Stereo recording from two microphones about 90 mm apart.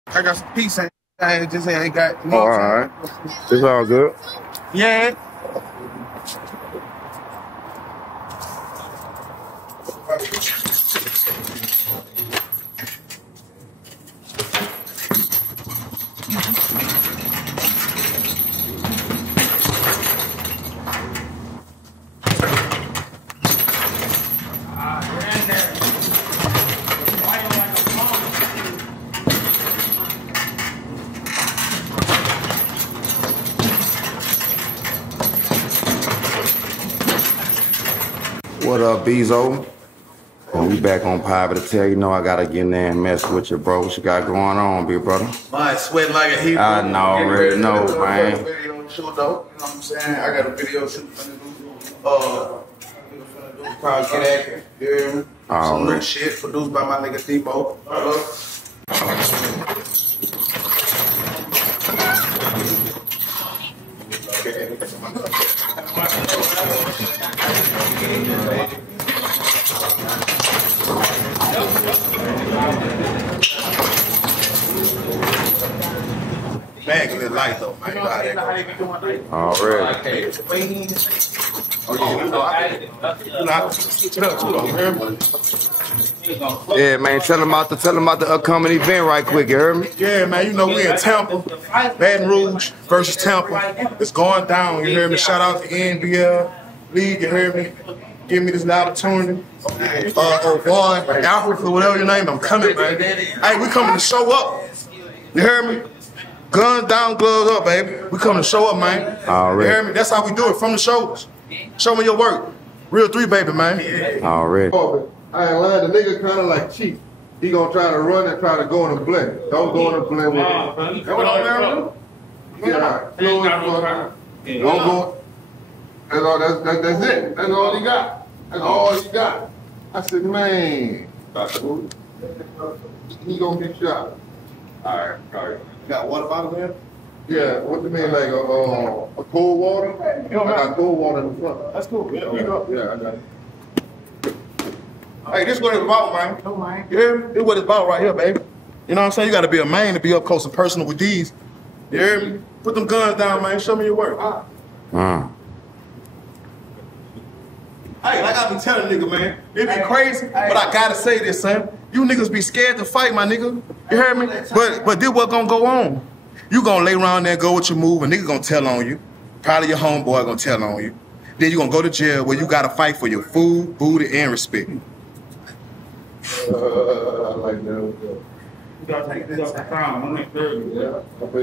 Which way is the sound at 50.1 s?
Centre (ahead or behind).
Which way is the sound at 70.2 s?
5° right (ahead or behind).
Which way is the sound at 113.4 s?
5° left (ahead or behind).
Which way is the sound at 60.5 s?
15° right (ahead or behind).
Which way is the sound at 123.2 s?
30° left (ahead or behind).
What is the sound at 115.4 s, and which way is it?
A man's voice, 40° left (ahead or behind).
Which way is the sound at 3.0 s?
40° right (ahead or behind).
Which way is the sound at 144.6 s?
5° left (ahead or behind).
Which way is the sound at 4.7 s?
10° left (ahead or behind).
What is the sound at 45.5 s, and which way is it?
Speech, centre (ahead or behind).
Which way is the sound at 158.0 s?
30° right (ahead or behind).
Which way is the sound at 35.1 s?
10° right (ahead or behind).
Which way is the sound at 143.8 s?
25° left (ahead or behind).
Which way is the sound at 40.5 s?
5° right (ahead or behind).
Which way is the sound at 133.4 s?
30° left (ahead or behind).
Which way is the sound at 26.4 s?
15° right (ahead or behind).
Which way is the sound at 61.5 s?
5° right (ahead or behind).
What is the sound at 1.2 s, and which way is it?
Speech, 5° left (ahead or behind).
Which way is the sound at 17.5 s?
Centre (ahead or behind).